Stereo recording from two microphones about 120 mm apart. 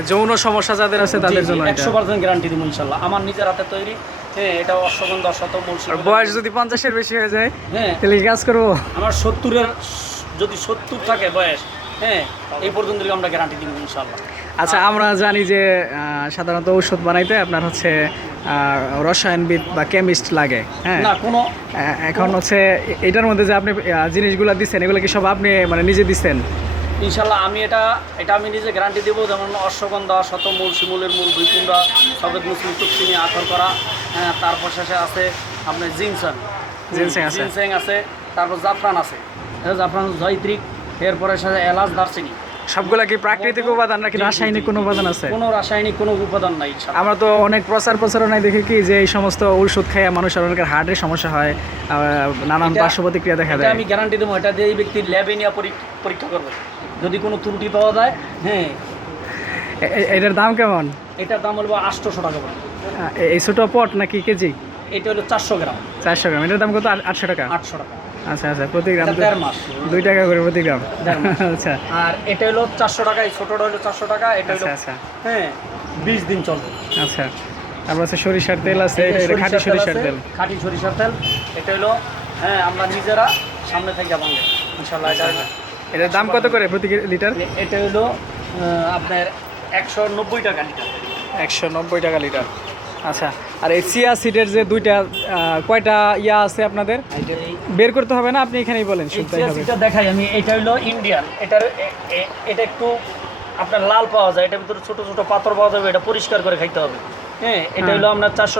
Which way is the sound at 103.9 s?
20° left (ahead or behind).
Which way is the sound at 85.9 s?
15° right (ahead or behind).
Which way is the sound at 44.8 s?
Centre (ahead or behind).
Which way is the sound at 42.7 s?
15° right (ahead or behind).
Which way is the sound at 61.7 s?
Centre (ahead or behind).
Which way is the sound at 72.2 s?
25° left (ahead or behind).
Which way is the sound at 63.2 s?
15° right (ahead or behind).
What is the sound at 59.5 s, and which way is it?
Speech, 20° right (ahead or behind).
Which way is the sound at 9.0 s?
Centre (ahead or behind).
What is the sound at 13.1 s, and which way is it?
Speech, centre (ahead or behind).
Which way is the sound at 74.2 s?
20° right (ahead or behind).